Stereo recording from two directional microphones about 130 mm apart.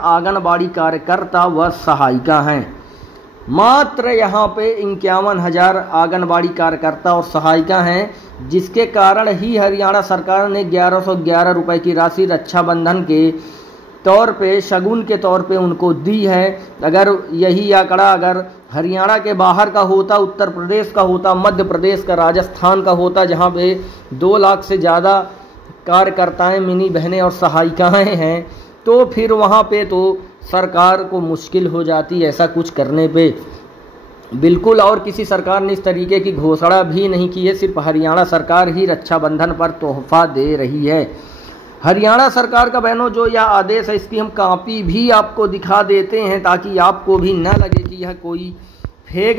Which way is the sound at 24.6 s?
30° left (ahead or behind).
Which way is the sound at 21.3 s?
30° left (ahead or behind).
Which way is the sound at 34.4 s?
30° left (ahead or behind).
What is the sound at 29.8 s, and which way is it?
Speech, 25° left (ahead or behind).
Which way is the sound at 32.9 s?
30° left (ahead or behind).